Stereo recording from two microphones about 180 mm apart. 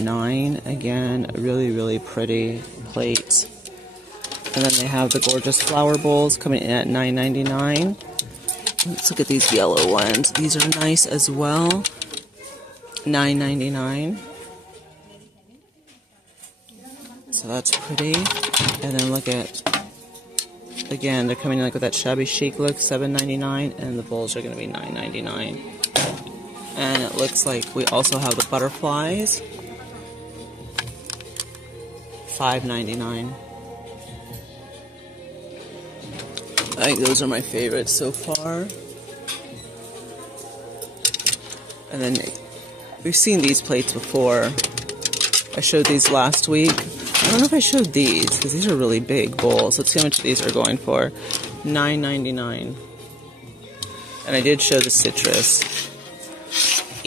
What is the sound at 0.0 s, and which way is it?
Speech, 15° right (ahead or behind).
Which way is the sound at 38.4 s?
20° left (ahead or behind).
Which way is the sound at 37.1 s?
5° right (ahead or behind).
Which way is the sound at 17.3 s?
10° right (ahead or behind).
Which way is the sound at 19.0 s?
10° right (ahead or behind).